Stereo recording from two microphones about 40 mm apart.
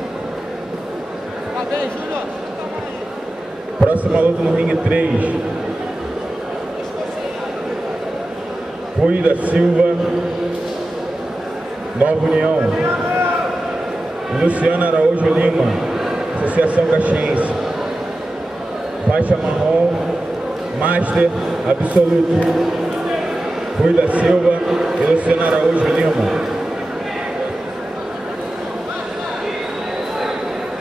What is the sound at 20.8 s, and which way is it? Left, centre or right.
A man's voice, right.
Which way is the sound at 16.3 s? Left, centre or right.
Right.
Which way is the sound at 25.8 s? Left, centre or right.
Centre.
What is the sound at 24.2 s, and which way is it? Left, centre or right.
A man's voice, centre.